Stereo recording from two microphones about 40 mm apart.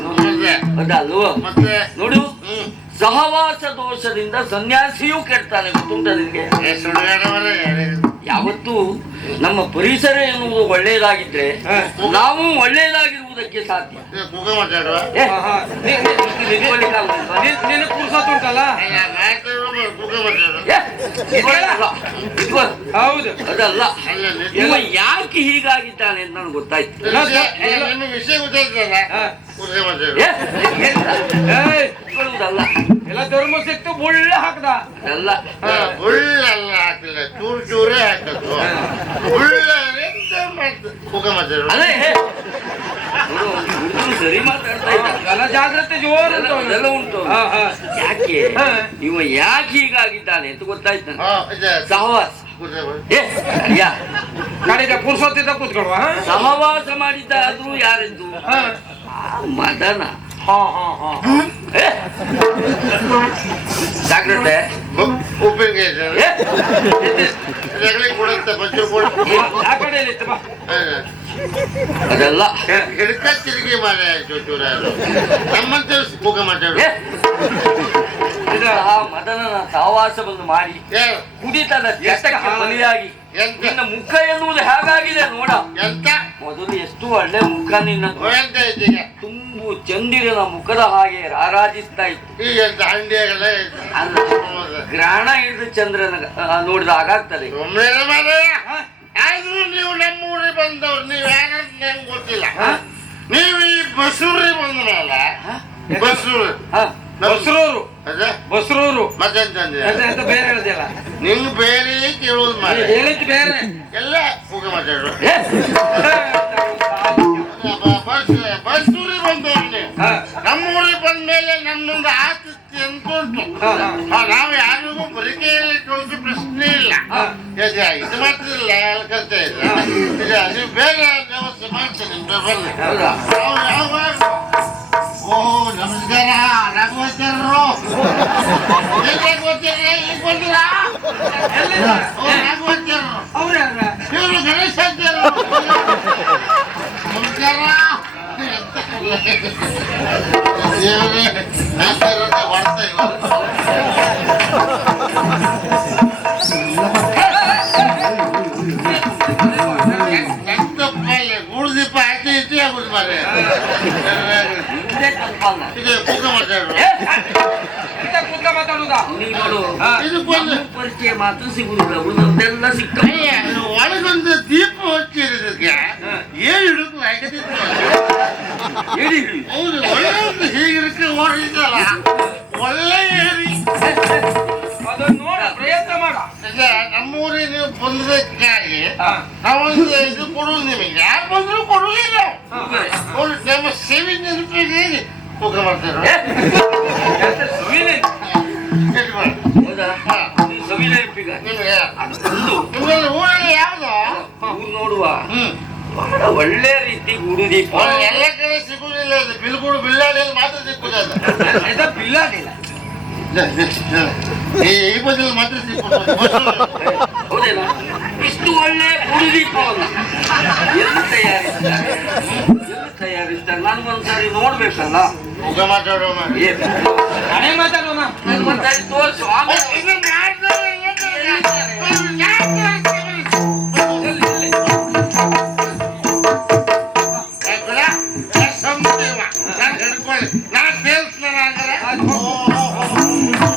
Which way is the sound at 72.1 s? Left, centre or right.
Right.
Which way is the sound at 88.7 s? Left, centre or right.
Right.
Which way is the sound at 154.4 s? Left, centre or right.
Centre.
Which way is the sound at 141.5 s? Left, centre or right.
Right.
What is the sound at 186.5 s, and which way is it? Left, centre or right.
A man's voice, right.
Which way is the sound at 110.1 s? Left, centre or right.
Right.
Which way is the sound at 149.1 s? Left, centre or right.
Right.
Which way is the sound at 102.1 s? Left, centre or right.
Right.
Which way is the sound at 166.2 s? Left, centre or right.
Right.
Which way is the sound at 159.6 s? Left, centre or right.
Centre.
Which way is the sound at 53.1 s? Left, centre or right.
Right.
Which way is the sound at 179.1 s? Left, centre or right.
Right.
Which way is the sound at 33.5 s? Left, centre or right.
Right.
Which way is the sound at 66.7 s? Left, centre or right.
Right.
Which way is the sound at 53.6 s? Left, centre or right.
Right.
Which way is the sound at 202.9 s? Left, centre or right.
Right.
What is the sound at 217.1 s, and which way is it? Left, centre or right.
A man's voice, right.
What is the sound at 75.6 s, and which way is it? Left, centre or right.
A man's voice, right.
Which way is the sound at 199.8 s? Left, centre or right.
Right.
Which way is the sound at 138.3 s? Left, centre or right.
Right.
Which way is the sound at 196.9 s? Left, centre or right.
Right.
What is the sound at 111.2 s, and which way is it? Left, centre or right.
A man's voice, right.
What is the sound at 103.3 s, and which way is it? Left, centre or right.
A man's voice, right.